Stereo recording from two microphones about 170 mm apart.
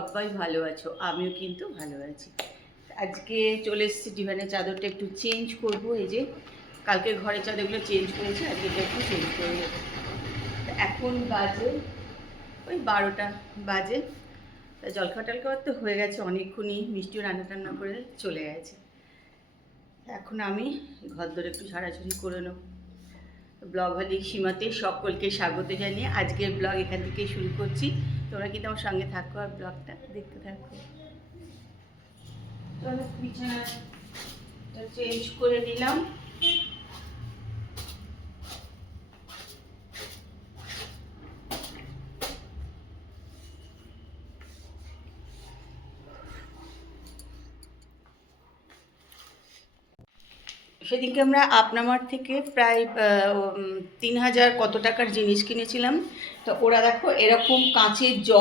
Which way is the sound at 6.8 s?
5° left (ahead or behind).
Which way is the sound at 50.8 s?
Centre (ahead or behind).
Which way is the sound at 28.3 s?
5° right (ahead or behind).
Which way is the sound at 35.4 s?
Centre (ahead or behind).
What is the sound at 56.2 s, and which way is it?
Speech, 30° left (ahead or behind).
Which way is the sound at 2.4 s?
5° left (ahead or behind).